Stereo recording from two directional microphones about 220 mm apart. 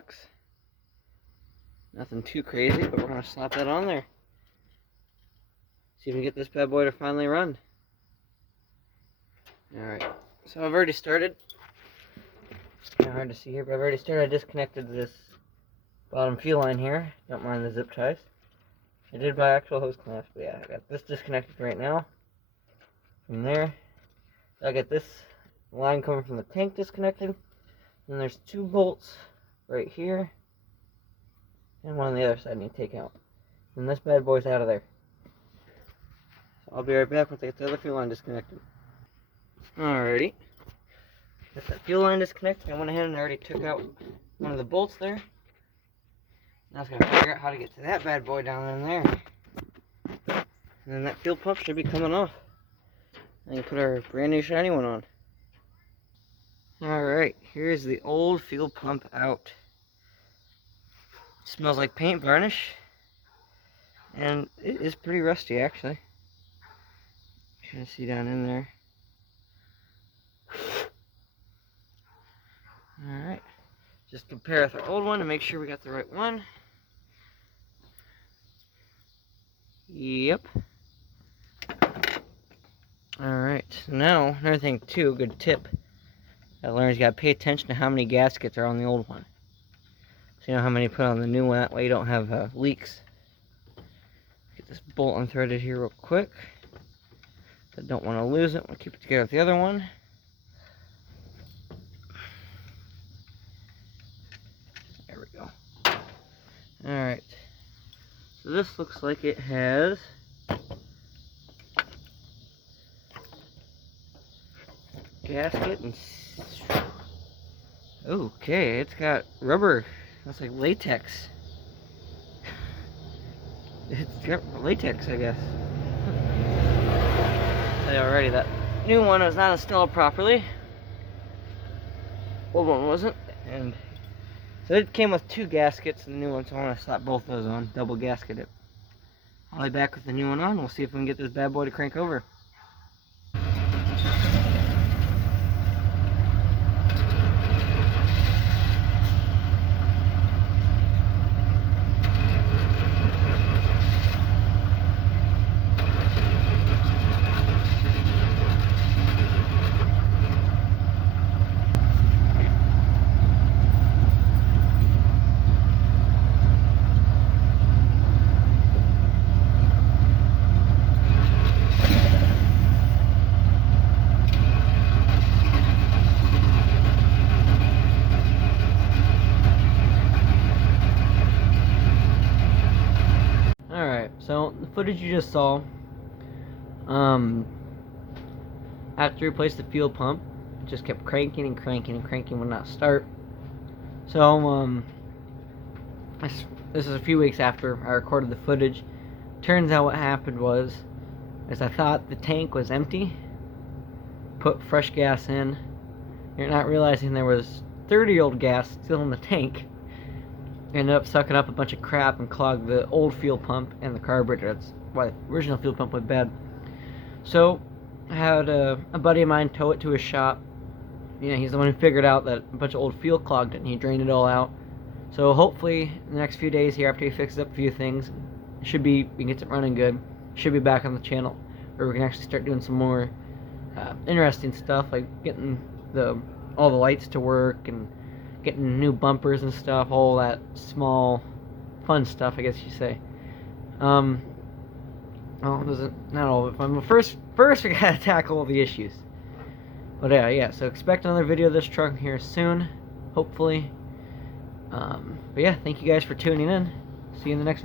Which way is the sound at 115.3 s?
5° right (ahead or behind).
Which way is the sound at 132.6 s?
15° left (ahead or behind).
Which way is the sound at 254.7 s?
10° left (ahead or behind).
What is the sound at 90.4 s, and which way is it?
Speech, 5° left (ahead or behind).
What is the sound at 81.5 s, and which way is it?
Coin, 35° left (ahead or behind).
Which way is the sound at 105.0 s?
20° left (ahead or behind).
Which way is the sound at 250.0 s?
10° left (ahead or behind).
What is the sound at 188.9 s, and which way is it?
Speech, 5° left (ahead or behind).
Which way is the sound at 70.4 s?
40° left (ahead or behind).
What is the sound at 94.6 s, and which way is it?
Speech, 20° left (ahead or behind).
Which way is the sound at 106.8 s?
Centre (ahead or behind).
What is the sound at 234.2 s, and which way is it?
Speech, 10° left (ahead or behind).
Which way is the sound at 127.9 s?
10° left (ahead or behind).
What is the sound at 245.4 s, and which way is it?
Speech, 15° left (ahead or behind).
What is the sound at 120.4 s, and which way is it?
Speech, 25° left (ahead or behind).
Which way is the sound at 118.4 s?
Centre (ahead or behind).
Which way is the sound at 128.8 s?
20° left (ahead or behind).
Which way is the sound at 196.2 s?
10° left (ahead or behind).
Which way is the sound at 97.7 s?
Centre (ahead or behind).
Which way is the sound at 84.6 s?
15° left (ahead or behind).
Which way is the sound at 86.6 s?
35° left (ahead or behind).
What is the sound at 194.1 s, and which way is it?
Speech, 10° left (ahead or behind).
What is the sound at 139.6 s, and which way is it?
Speech, 10° left (ahead or behind).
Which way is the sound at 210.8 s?
10° left (ahead or behind).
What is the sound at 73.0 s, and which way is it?
Cricket, 10° left (ahead or behind).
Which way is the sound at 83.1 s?
35° left (ahead or behind).